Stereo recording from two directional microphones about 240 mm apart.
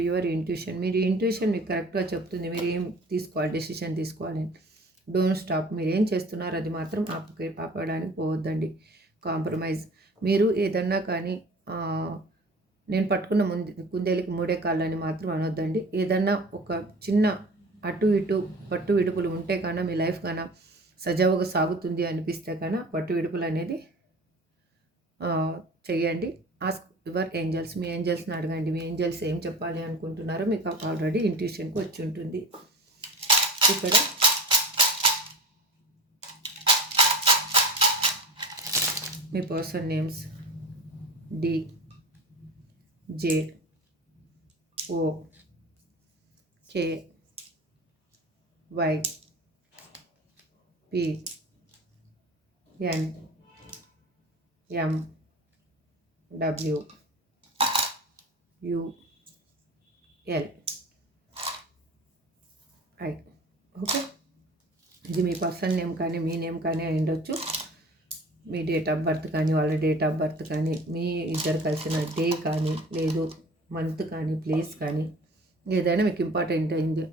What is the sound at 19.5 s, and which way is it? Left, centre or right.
Speech, right.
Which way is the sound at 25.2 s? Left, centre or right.
Right.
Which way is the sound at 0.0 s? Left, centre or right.
Right.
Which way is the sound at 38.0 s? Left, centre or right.
Centre.